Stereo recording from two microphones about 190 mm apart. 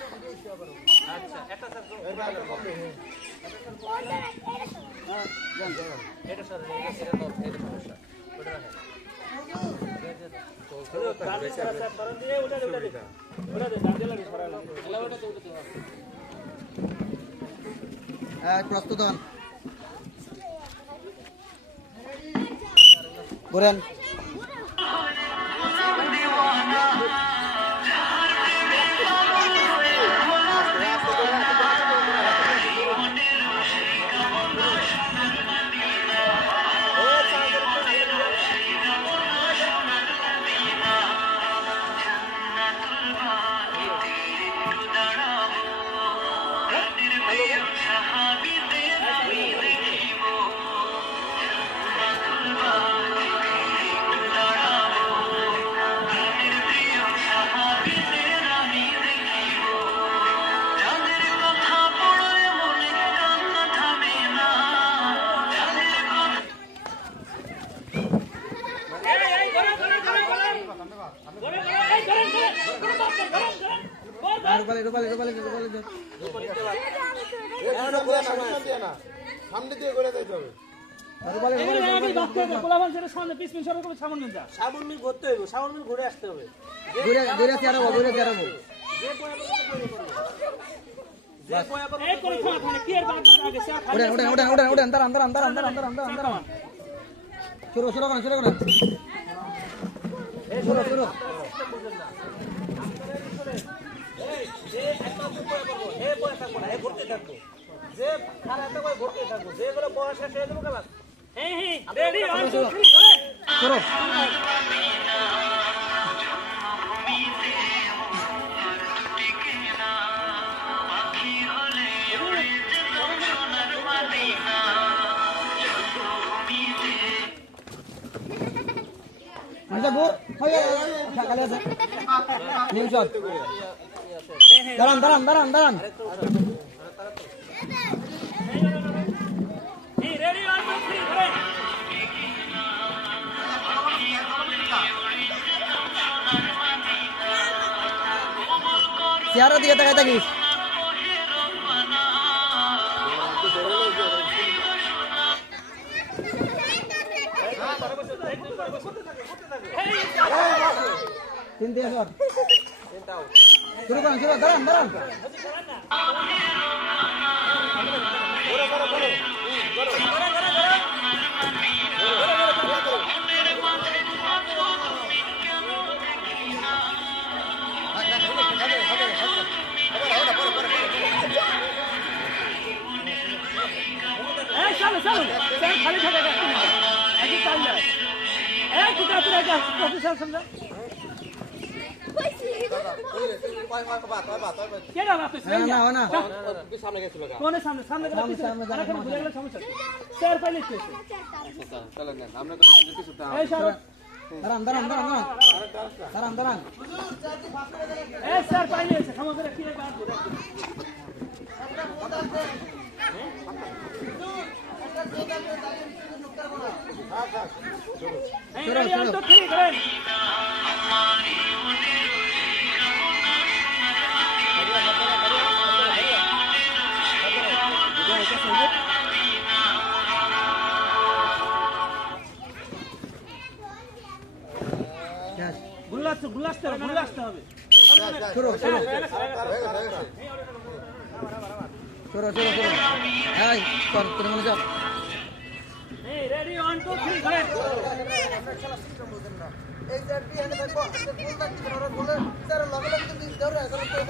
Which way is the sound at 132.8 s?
30° left (ahead or behind).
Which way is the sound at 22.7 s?
35° left (ahead or behind).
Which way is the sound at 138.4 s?
55° left (ahead or behind).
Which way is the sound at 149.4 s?
55° left (ahead or behind).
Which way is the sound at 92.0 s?
40° left (ahead or behind).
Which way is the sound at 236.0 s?
5° right (ahead or behind).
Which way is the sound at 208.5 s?
10° left (ahead or behind).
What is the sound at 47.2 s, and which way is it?
Music, centre (ahead or behind).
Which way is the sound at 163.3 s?
50° left (ahead or behind).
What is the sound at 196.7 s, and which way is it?
Speech, 30° left (ahead or behind).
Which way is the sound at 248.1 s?
45° left (ahead or behind).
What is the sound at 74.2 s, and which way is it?
A man's voice, 45° left (ahead or behind).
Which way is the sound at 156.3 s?
50° left (ahead or behind).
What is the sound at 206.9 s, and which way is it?
Speech, 20° left (ahead or behind).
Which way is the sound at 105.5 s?
15° left (ahead or behind).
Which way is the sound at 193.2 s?
20° left (ahead or behind).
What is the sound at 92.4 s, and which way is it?
Speech, 40° left (ahead or behind).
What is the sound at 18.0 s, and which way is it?
Speech, 55° left (ahead or behind).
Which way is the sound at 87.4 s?
60° left (ahead or behind).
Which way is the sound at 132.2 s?
20° left (ahead or behind).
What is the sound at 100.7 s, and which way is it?
Speech, 50° left (ahead or behind).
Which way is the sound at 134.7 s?
40° left (ahead or behind).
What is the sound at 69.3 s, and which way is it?
Chatter, 50° left (ahead or behind).